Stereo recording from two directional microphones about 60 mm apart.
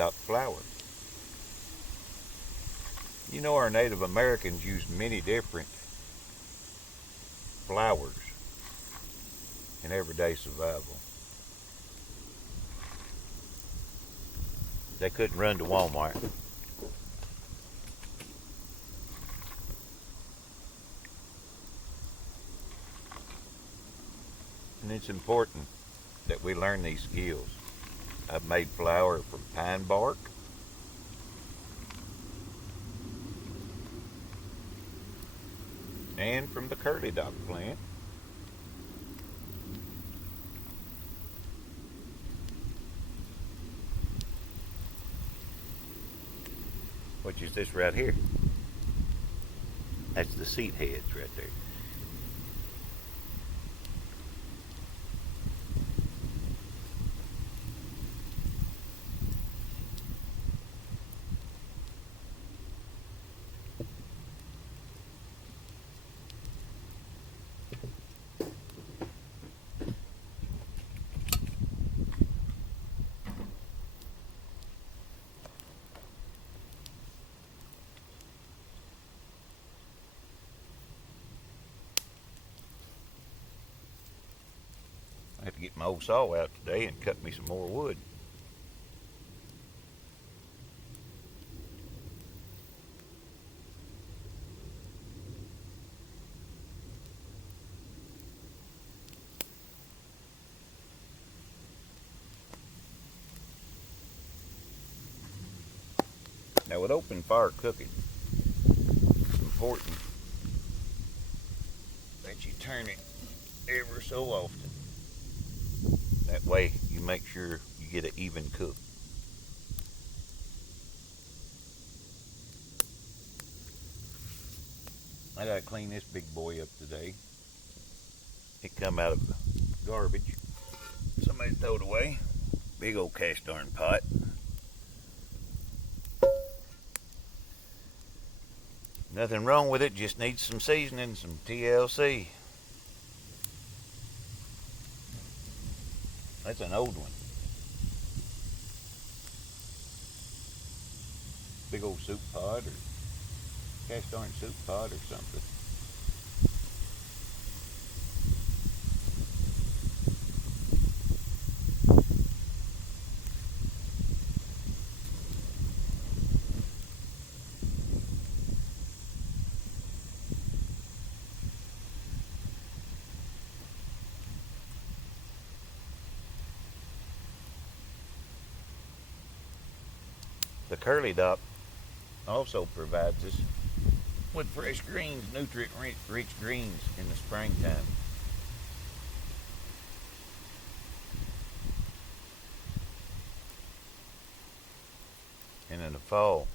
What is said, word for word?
without flour. You know, our Native Americans used many different flours in everyday survival. They couldn't run to Walmart. And it's important that we learn these skills. I've made flour from pine bark. And from the curly dock plant. Which is this right here. That's the seat heads right there. I have to get my old saw out today and cut me some more wood. Now with open fire cooking, it's important that you turn it ever so often. That way you make sure you get an even cook. I gotta clean this big boy up today. It come out of garbage. Somebody threw it away. Big old cast iron pot. Nothing wrong with it, just needs some seasoning, some T L C. That's an old one. Big old soup pot or cast iron soup pot or something. The curly dock also provides us with fresh greens, nutrient-rich greens in the springtime. And in the fall,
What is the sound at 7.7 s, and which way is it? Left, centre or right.
Speech, centre.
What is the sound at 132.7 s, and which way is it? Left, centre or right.
Speech, left.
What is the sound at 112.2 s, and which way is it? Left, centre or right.
Speech, centre.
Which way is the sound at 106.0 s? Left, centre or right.
Left.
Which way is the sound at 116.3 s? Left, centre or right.
Centre.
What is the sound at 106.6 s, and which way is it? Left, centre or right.
Speech, left.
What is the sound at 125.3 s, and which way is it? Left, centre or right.
Speech, centre.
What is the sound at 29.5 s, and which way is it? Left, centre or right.
Speech, centre.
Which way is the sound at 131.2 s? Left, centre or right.
Centre.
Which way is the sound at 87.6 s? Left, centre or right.
Centre.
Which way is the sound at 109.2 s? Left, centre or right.
Centre.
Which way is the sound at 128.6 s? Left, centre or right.
Centre.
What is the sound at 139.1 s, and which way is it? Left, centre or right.
Speech, centre.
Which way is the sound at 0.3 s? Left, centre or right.
Centre.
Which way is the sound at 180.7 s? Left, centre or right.
Centre.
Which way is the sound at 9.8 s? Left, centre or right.
Centre.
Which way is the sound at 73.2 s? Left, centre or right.
Centre.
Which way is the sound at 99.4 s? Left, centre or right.
Right.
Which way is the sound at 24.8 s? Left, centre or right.
Centre.